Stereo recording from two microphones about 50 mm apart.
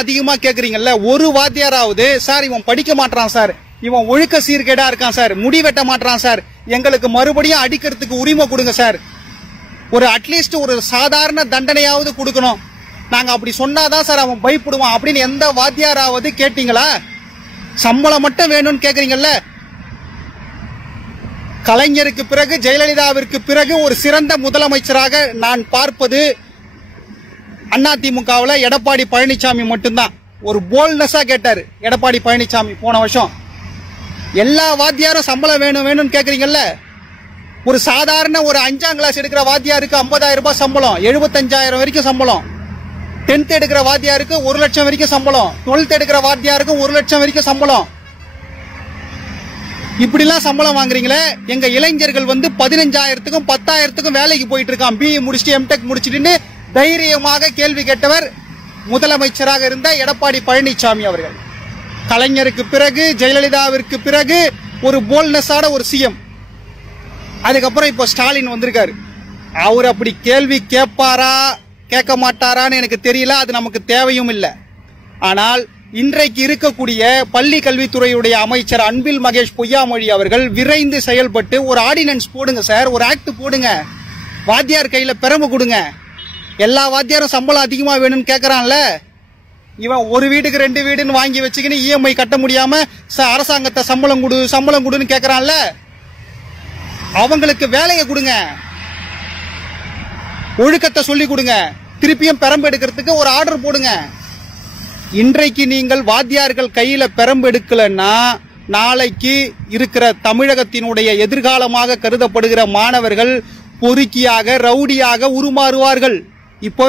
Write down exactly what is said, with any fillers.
அதிகமா கேக்குறீங்கல்ல, ஒரு வாத்தியாராவது சார் இவன் படிக்க மாட்டான் சார், இவன் ஒழுக்க சீர்கேடா இருக்கான் சார், முடி வெட்ட மாட்டான் சார், எங்களுக்கு மறுபடியும் அடிக்கிறதுக்கு உரிமை கொடுங்க சார், ஒரு அட்லீஸ்ட் ஒரு சாதாரண தண்டனையாவது கொடுக்கணும், நாங்க அப்படி சொன்னாதான் சார் அவன் பயப்படுவான் அப்படின்னு எந்த வாத்தியாராவது கேட்டீங்களா? சம்பளம் மட்டும் வேணும்னு கேக்குறீங்கல்ல. கலைஞருக்கு பிறகு ஜெயலலிதாவிற்கு பிறகு ஒரு சிறந்த முதலமைச்சராக நான் பார்ப்பது அதிமுகவில் எடப்பாடி பழனிசாமி மட்டும்தான். ஒரு போல்ட்னஸா கேட்டாரு எடப்பாடி பழனிசாமி போன வருஷம். எல்லா வாத்தியாரும் சம்பளம் வேணும் வேணும்னு கேக்குறீங்கல்ல. ஒரு சாதாரண ஒரு அஞ்சாம் கிளாஸ் எடுக்கிற வாத்தியாருக்கு ஐம்பதாயிரம் ரூபாய் சம்பளம், எழுபத்தஞ்சாயிரம் வரைக்கும் சம்பளம். டென்த் எடுக்கிற வாத்தியாருக்கு ஒரு லட்சம் வரைக்கும் சம்பளம், டுவெல்த் எடுக்கிற வாத்தியாருக்கு ஒரு லட்சம் வரைக்கும் சம்பளம். இப்படி எல்லாம் சம்பளம் வாங்குறீங்களே. எங்க இளைஞர்கள் வந்து பதினஞ்சாயிரத்துக்கும் பத்தாயிரத்துக்கும் வேலைக்கு போயிட்டு இருக்கான். பிஇ முடிச்சுட்டு எம்டெக் முடிச்சுட்டு தைரியமாக கேள்வி கேட்டவர் முதலமைச்சராக இருந்த எடப்பாடி பழனிசாமி அவர்கள். கலைஞருக்கு பிறகு ஜெயலலிதாவிற்கு பிறகு ஒரு போல்ட்னஸான ஒரு சிஎம். அதுக்கப்புறம் இப்போ ஸ்டாலின் வந்திருக்காரு. அவர் அப்படி கேள்வி கேட்பாரா கேட்க மாட்டாரான்னு எனக்கு தெரியல, அது நமக்கு தேவையும் இல்லை. ஆனால் இன்றைக்கு இருக்கக்கூடிய பள்ளி கல்வித்துறையுடைய அமைச்சர் அன்பில் மகேஷ் பொய்யாமொழி அவர்கள் விரைந்து செயல்பட்டு ஒரு ஆர்டினன்ஸ் போடுங்க சார், ஒரு ஆக்ட் போடுங்க, வாத்தியார் கையில பெரம்பு கொடுங்க. எல்லா வாத்தியாரும் சம்பளம் அதிகமா வேணும்னு கேட்கறான்ல. இவன் ஒரு வீட்டுக்கு ரெண்டு வீடுன்னு வாங்கி வச்சுக்கின்னு இஎம்ஐ கட்ட முடியாம அரசாங்கத்தை சம்பளம் கொடு சம்பளம் கொடுன்னு கேட்கறான்ல. அவங்களுக்கு வேலையை கொடுங்க, ஒழுக்கத்தை சொல்லி கொடுங்க, திருப்பியும் பெரம்பு எடுக்கிறதுக்கு ஒரு ஆர்டர் போடுங்க. இன்றைக்கு நீங்கள் வாத்தியார்கள் கையில பெரம்பு எடுக்கலன்னா நாளைக்கு இருக்கிற தமிழகத்தினுடைய எதிர்காலமாக கருதப்படுகிற மாணவர்கள் பொறுக்கியாக ரவுடியாக உருமாறுவார்கள். இப்போ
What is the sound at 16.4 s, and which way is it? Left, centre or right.
A man's voice, centre.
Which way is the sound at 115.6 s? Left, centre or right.
Centre.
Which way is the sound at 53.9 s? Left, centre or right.
Left.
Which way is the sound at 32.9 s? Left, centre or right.
Centre.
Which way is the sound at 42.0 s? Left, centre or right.
Left.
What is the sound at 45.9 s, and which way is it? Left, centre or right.
A man's voice, centre.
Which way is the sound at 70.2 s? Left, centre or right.
Centre.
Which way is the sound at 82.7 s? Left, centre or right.
Centre.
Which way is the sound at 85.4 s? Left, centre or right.
Centre.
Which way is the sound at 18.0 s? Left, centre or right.
Centre.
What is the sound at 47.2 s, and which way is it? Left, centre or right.
A man's voice, left.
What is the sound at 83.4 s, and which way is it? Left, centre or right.
Speech, left.